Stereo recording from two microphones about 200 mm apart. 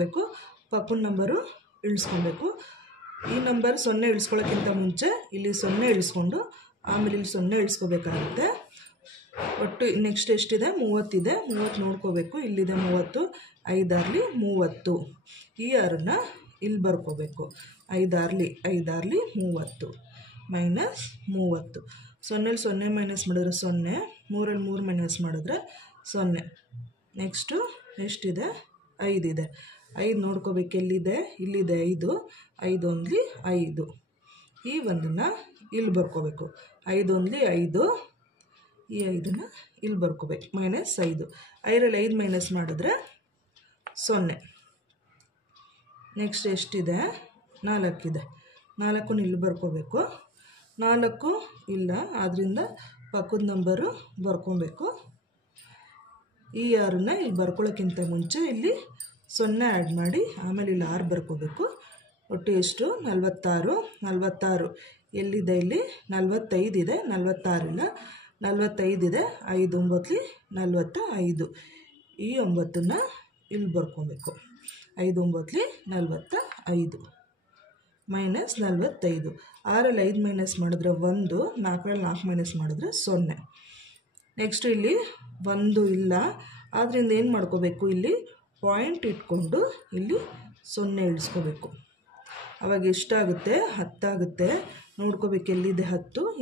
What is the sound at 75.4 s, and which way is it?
Speech, 70° right (ahead or behind).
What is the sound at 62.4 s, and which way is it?
Speech, 65° right (ahead or behind).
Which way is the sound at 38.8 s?
70° right (ahead or behind).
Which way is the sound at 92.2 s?
65° right (ahead or behind).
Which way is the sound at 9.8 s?
65° right (ahead or behind).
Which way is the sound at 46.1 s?
70° right (ahead or behind).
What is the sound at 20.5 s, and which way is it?
Speech, 65° right (ahead or behind).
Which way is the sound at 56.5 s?
65° right (ahead or behind).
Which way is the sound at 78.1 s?
65° right (ahead or behind).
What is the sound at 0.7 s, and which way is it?
A woman's voice, 65° right (ahead or behind).